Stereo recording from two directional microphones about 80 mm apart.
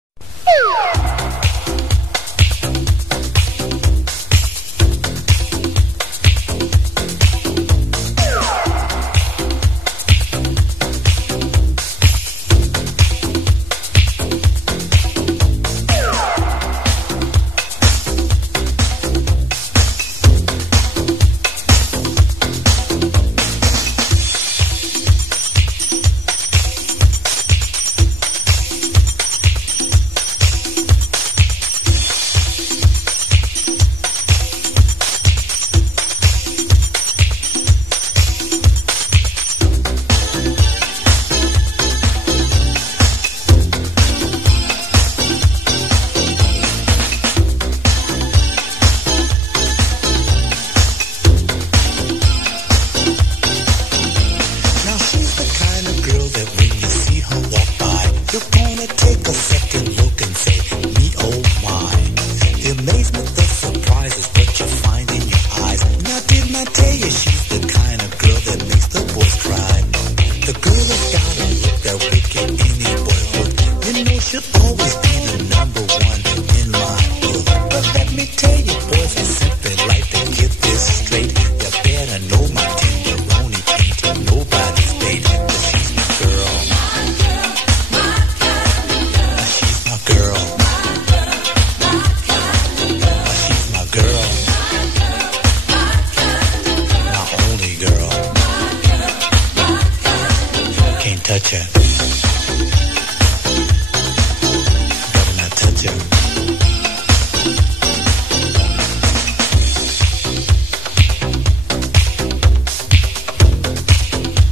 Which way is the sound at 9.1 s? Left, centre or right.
Right.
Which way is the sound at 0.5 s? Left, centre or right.
Right.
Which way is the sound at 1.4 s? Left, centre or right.
Right.